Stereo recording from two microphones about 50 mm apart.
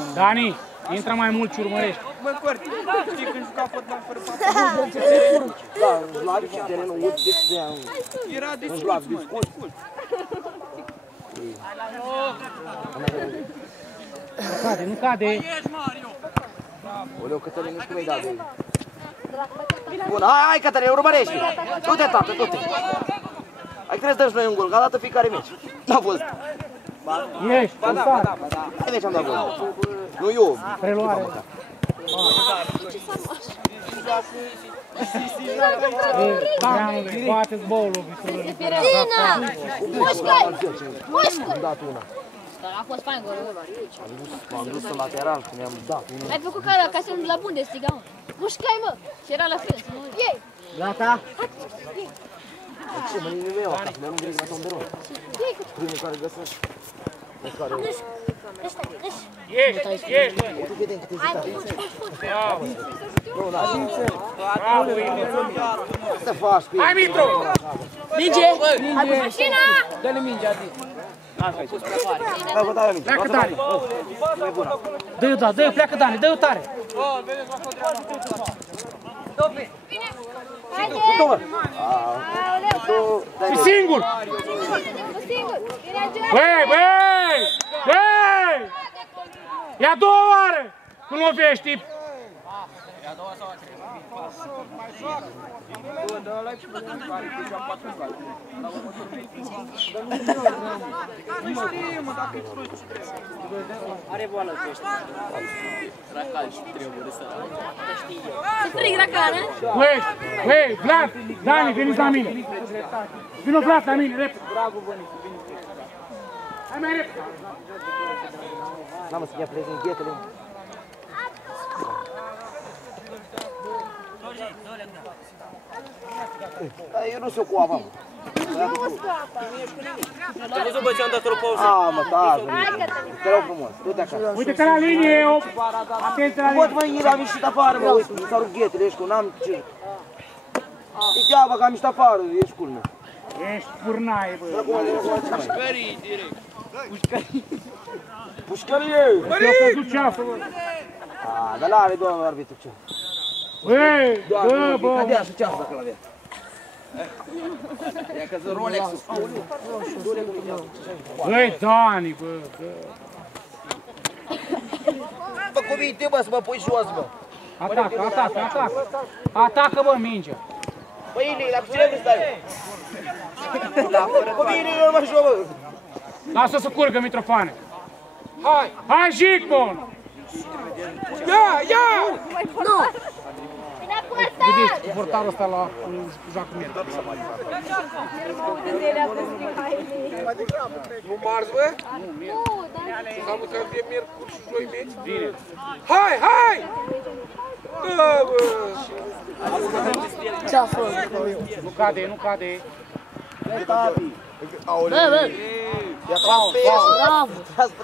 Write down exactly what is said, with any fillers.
Dani, intră mai mult, ciurmărești. Mă corti, știi când juca fotbal fără papă? Da, îți lavi și terenul uite de aia. Era de scuț, mă, de scuț. Nu cade, nu cade. Oleu, Cătălin, nu știu cum ai dat de el. Bun, hai, hai, Cătălin, urmărește. Du-te, tată, du-te. Hai, trebuie să dăm și noi un gol, că a dat în fiecare meci. N-a fost. Ești, ba da, ba da, ba da. Hai, meci am dat gol. Nu eu. Preluare. Bateți bolul. Bine! Mușcă-i! Mușcă! Am dat una. A fost fain golul. M-am dus în lateral și mi-am dat una. Ai făcut ca ca semnul la Bundesliga, mă. Mușcă-i, mă! Și era la fel. Ei! Gata? Ce, mă, nimeni meu acasă, mi-am un direct la tomberon. Primul care găsesc. Ești, ești! Tu vedem câte zitate. Nu, da. Bravo, ce să faci, Pii? Hai, Mitru! Minge! Minge! Mașina! Dă-le minge, adi. Așa-i. Pleacă tare, minge. Pleacă tare. Dă-i-o, da, dă-i-o, pleacă tare, dă-i-o tare. Bine! Și singur! Băi, băi! Băi! E a doua oară! Nu lovești! E a doua sau a treia? Dă ăla-i și băgăm care e deja patru care. La următorul meci. Dar nu știu, mă, dacă e prost ce trebuie. Are boală cu ăștia. Racal și trebuie să știi eu. Se frig Racal, ne? Băi, băi, Vlad, Dani, veniți la mine. Vino Vlad la mine, repede. Bravo, bănicu, vine. Hai mai repede. N-am să ia prezint ghetele. Eu nu știu cu apa. Nu scapă. Ai văzut, bă, ce-am dat o pauză? A, mă, taci. Te rog frumos, du-te acasă. Uite-te la linie, atenție la linie. Bă, mă, am ieșit afară, mă, uite, mi s-a rupt ghetele, ești cu, n-am ce. E deaba că am ieșit afară, ești cu, mă. Ești furnaie, bă. Pușcării, direct. Pușcării. Pușcărie! Eu căzut ceasul, bă. A, dar n-are, doamne, arbitru, ce? Băi, bă, bă! Cadea și ceasul dacă l-avea. I-a căzut Rolex-ul. Băi, Dani, bă, bă! Bă, cuvinte, bă, să mă pui jos, bă! Atacă, atacă, atacă! Atacă, bă, mingea! Bă, Ili, la cine vrei să stai? Cu Ili, nu mă joc, bă! Lasă să curgă, Mitrofane! Hai! Hai, Jicbon! Ia, ia! Nu! Vedeți, portarul ăsta la joacă cu mine. Nu marți, bă? Nu, dar... Înseamnă că avem miercuri și joi meci? Bine. Hai, hai! Da, bă! Ce-a fost? Nu cade, nu cade. Bă, bă! Ia trans pe el! Bravo!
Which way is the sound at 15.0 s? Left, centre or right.
Centre.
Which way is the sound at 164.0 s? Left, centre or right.
Left.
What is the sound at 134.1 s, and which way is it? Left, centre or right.
Speech, left.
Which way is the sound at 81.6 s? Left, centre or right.
Centre.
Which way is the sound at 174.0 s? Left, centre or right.
Left.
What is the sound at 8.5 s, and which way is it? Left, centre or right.
Speech, centre.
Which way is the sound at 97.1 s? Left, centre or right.
Centre.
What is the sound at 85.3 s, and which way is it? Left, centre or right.
Speech, left.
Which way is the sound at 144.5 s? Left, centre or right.
Centre.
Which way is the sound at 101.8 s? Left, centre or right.
Left.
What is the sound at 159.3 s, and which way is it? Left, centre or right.
Speech, left.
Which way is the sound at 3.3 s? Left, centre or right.
Left.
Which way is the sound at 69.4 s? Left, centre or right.
Centre.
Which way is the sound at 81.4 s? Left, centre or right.
Left.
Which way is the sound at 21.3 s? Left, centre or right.
Left.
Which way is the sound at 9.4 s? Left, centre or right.
Centre.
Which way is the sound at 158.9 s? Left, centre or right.
Left.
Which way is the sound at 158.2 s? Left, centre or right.
Centre.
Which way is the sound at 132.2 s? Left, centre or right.
Centre.